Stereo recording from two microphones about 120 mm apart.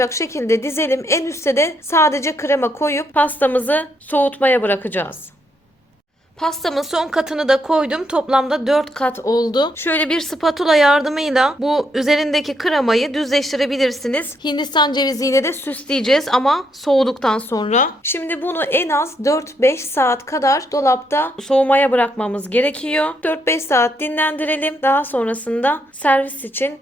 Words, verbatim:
şekilde dizelim. En üstte de sadece krema koyup pastamızı soğutmaya bırakacağız. Pastamın son katını da koydum. Toplamda dört kat oldu. Şöyle bir spatula yardımıyla bu üzerindeki kremayı düzleştirebilirsiniz. Hindistan ceviziyle de süsleyeceğiz ama soğuduktan sonra. Şimdi bunu en az dört beş saat kadar dolapta soğumaya bırakmamız gerekiyor. dört beş saat dinlendirelim. Daha sonrasında servis için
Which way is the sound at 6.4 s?
Centre (ahead or behind).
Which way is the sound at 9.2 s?
30° left (ahead or behind).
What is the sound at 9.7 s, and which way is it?
A woman's voice, 15° left (ahead or behind).